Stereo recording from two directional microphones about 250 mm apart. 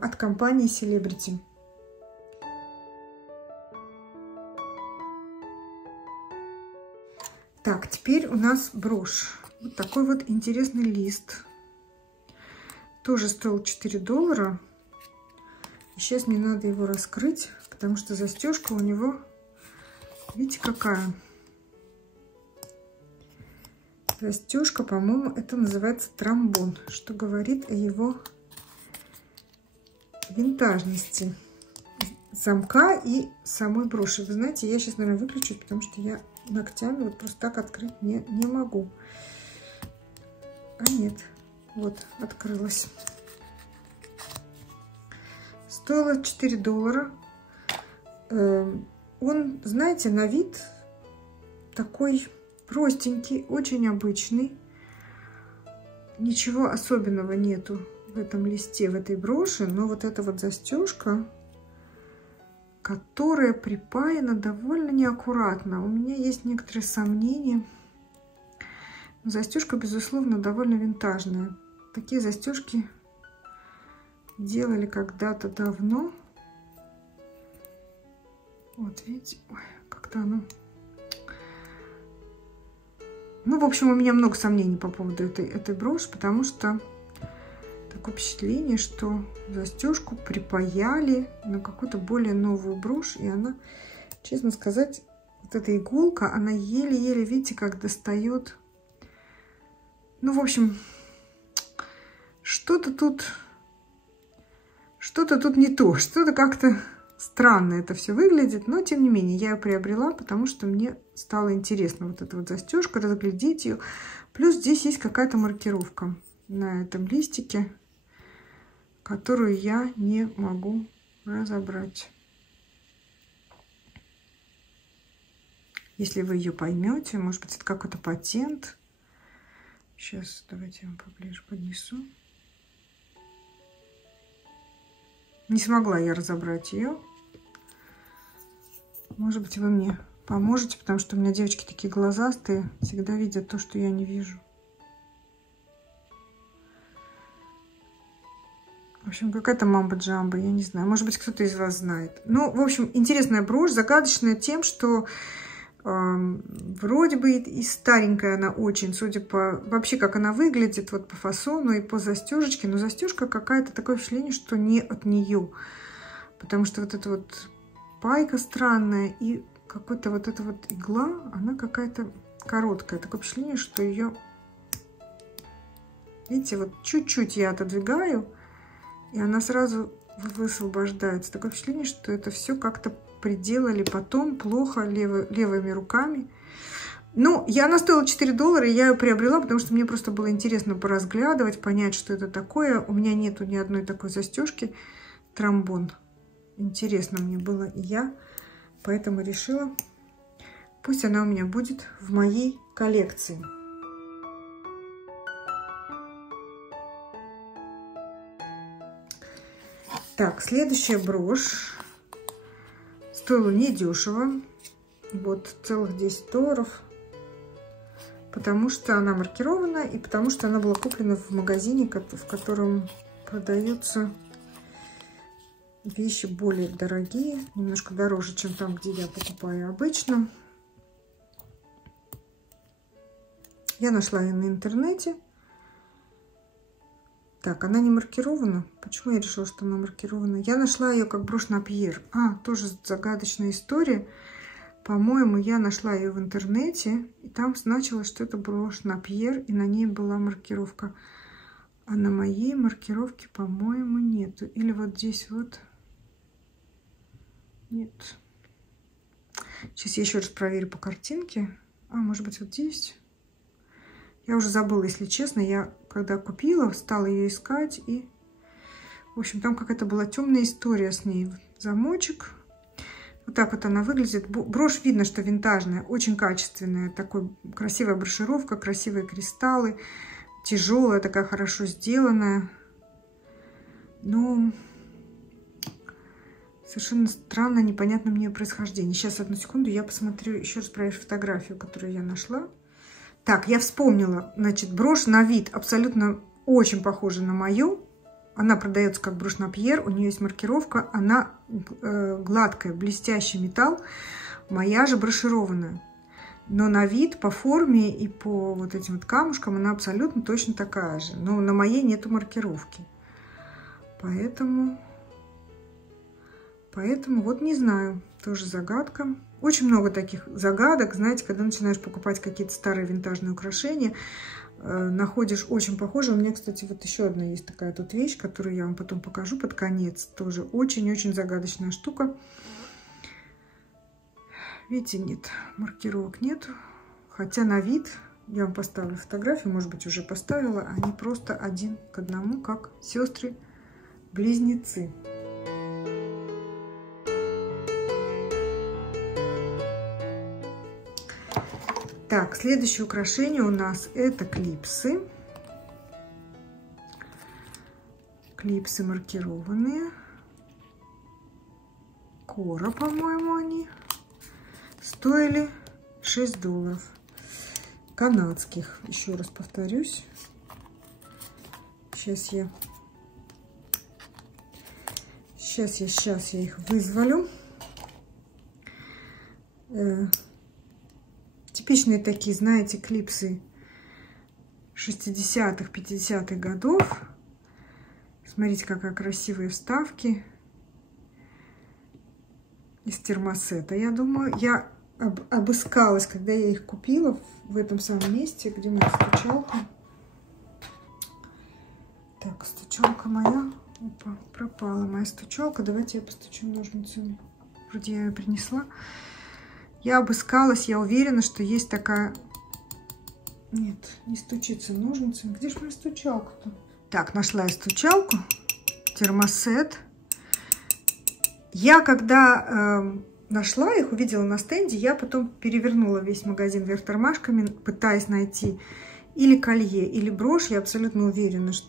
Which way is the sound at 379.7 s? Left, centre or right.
Centre.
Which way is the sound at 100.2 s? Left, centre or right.
Centre.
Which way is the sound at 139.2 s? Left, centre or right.
Centre.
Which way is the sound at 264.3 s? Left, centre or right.
Centre.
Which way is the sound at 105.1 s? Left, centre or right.
Centre.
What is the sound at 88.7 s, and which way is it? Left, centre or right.
Speech, centre.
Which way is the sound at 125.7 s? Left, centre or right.
Centre.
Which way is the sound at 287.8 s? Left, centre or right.
Centre.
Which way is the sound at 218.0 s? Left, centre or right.
Centre.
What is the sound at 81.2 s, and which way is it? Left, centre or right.
Music, centre.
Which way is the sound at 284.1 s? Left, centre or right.
Centre.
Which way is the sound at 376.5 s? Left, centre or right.
Centre.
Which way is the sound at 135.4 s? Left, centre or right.
Centre.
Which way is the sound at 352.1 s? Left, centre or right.
Centre.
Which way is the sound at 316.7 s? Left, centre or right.
Centre.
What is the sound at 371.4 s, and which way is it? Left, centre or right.
Typing, centre.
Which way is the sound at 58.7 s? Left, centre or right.
Centre.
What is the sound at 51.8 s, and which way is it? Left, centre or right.
A woman's voice, centre.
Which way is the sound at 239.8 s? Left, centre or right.
Centre.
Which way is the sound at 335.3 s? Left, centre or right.
Centre.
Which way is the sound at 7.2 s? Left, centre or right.
Centre.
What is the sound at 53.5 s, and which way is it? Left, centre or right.
A woman's voice, centre.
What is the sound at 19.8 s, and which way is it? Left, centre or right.
Music, centre.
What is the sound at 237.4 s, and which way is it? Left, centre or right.
Speech, centre.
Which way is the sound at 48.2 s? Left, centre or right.
Centre.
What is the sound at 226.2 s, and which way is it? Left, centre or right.
Speech, centre.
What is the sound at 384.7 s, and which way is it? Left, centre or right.
Speech, centre.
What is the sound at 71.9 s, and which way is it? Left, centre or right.
Speech, centre.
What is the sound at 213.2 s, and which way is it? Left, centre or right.
Speech, centre.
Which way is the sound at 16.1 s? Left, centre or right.
Centre.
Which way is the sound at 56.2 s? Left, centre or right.
Centre.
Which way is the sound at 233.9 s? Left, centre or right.
Centre.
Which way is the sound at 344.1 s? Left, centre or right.
Centre.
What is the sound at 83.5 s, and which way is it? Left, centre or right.
Speech, centre.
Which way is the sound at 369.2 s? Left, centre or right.
Centre.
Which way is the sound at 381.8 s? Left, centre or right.
Centre.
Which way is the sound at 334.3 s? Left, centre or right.
Centre.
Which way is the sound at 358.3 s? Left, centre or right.
Centre.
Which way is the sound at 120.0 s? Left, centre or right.
Centre.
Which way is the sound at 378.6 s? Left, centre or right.
Centre.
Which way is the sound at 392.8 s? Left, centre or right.
Centre.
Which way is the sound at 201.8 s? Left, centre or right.
Centre.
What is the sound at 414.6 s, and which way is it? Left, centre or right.
Speech, right.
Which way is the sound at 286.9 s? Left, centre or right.
Centre.